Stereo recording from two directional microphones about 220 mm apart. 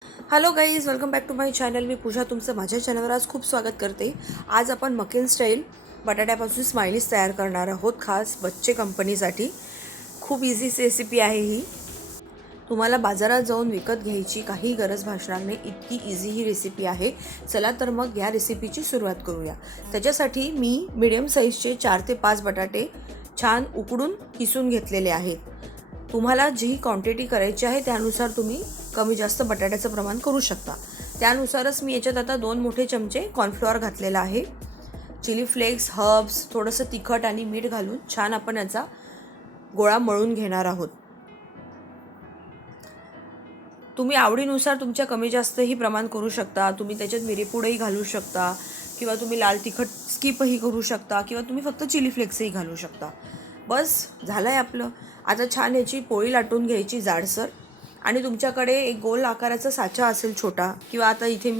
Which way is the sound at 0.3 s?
15° right (ahead or behind).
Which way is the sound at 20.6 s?
20° right (ahead or behind).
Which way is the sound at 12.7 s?
15° right (ahead or behind).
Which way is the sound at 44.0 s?
5° right (ahead or behind).